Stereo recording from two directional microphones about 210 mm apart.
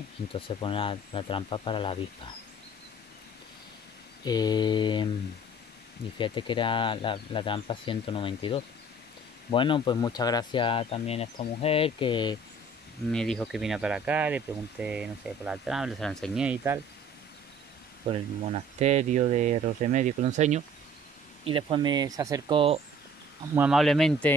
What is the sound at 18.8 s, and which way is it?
Speech, 30° right (ahead or behind).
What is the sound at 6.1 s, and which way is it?
Speech, 25° left (ahead or behind).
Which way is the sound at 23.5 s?
5° right (ahead or behind).